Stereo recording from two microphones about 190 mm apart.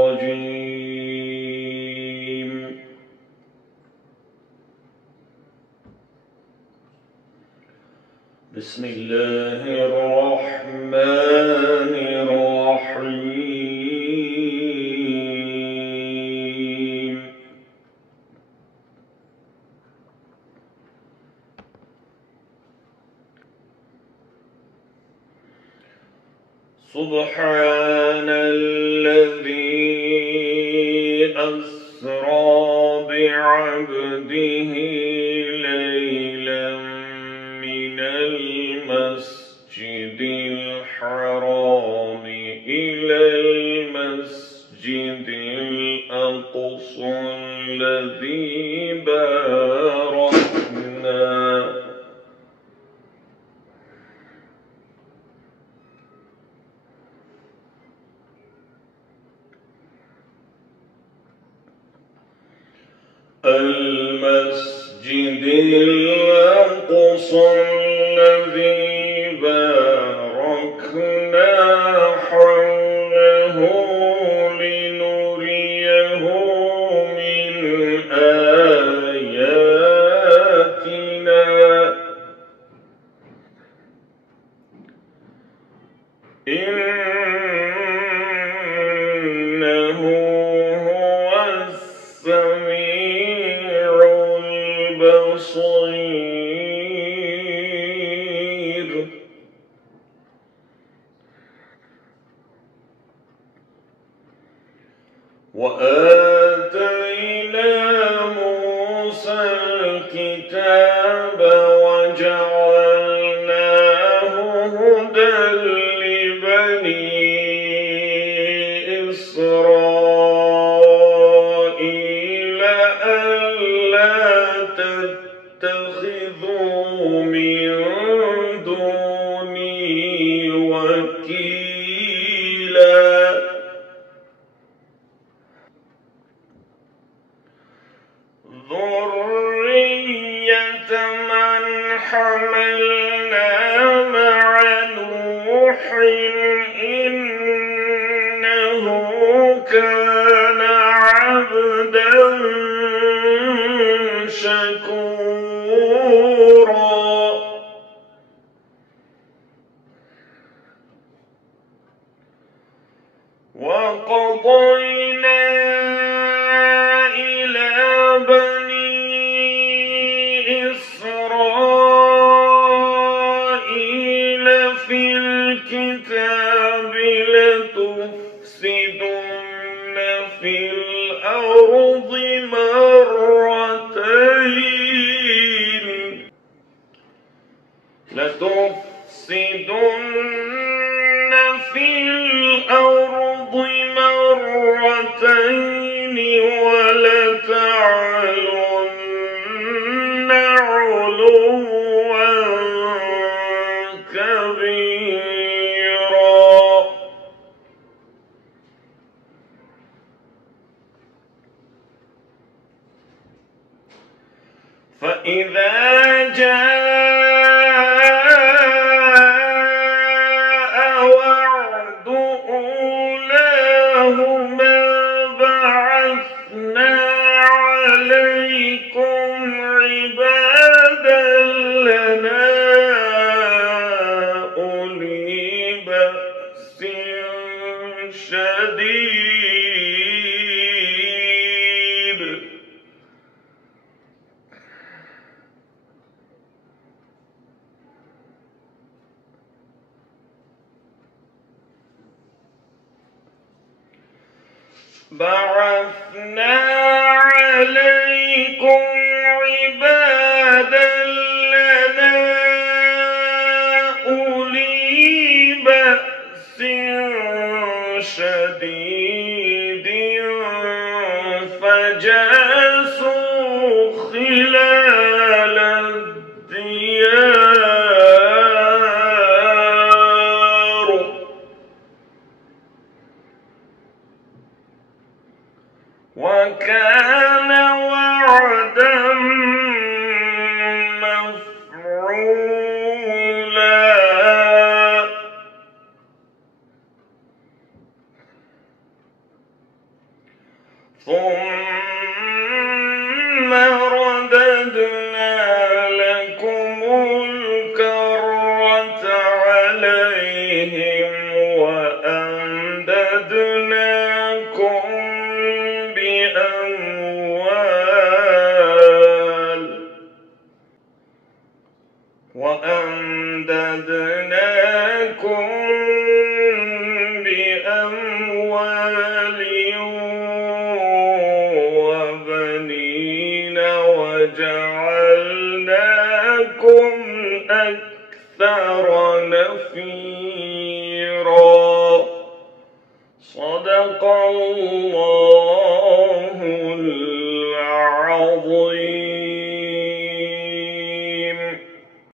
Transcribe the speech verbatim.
الرجيم بسم الله الرحمن الرحيم سبحان الذي أسرى بعبده ليلا من المسجد الحرام إلى المسجد الأقصى الذي باركنا المسجد الأقصى الذي باركنا حوله لنريه من آياتنا إنه هو السميع البصير وآتينا موسى الكتاب وجعلناه هدى لبني إسرائيل ألا تتخذوا من دوني وكيلا ذرية من حملنا مع نوح إنه كان عبدا شكورا وقضينا إلى بني إسرائيل في الكتاب لتفسدن في الأرض مرتين لتفسدن في الأرض مرتين ولتعلن علوا كبيرا. فإذا جاء وعد أولاهما بعثنا عليكم عبادا لنا أولي بأس شديد بعثنا عليكم عبادا لنا أولي بأس شديد فجاسوا خلال الديار وكان وعدا مفعولا. ثم رددنا لكم الكرة عليهم وأمددناكم بأموال وأمددناكم بأموال وبنين وجعلناكم أكثر نفيرا. صدق الله العظيم.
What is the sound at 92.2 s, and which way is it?
Mantra, 5° left (ahead or behind).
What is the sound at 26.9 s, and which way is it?
Mantra, 5° left (ahead or behind).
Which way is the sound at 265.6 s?
5° left (ahead or behind).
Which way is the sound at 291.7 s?
5° left (ahead or behind).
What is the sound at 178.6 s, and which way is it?
Music, 5° left (ahead or behind).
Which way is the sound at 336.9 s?
5° left (ahead or behind).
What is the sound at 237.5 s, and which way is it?
Mantra, 5° left (ahead or behind).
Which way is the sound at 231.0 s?
5° left (ahead or behind).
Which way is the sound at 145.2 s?
5° left (ahead or behind).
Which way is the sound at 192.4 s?
Centre (ahead or behind).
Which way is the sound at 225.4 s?
5° left (ahead or behind).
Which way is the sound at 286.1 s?
5° left (ahead or behind).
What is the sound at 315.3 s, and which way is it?
Music, 5° left (ahead or behind).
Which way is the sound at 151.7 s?
5° left (ahead or behind).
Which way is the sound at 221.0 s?
5° left (ahead or behind).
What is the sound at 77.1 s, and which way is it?
Mantra, centre (ahead or behind).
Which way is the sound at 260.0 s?
5° left (ahead or behind).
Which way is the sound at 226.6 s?
10° left (ahead or behind).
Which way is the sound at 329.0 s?
5° left (ahead or behind).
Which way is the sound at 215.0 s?
5° left (ahead or behind).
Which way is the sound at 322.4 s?
5° left (ahead or behind).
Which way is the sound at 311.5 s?
5° left (ahead or behind).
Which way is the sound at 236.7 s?
5° left (ahead or behind).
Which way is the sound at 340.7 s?
Centre (ahead or behind).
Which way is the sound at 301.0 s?
5° left (ahead or behind).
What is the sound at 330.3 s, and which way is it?
Music, 5° left (ahead or behind).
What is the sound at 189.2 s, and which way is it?
Male singing, 5° left (ahead or behind).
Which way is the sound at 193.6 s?
Centre (ahead or behind).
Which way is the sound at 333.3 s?
5° left (ahead or behind).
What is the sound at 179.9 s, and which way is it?
Music, 5° left (ahead or behind).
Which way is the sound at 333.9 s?
10° left (ahead or behind).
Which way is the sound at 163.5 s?
5° left (ahead or behind).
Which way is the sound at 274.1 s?
5° left (ahead or behind).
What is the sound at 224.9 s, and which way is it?
Music, 20° left (ahead or behind).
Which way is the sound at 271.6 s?
Centre (ahead or behind).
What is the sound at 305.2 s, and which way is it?
Mantra, 5° left (ahead or behind).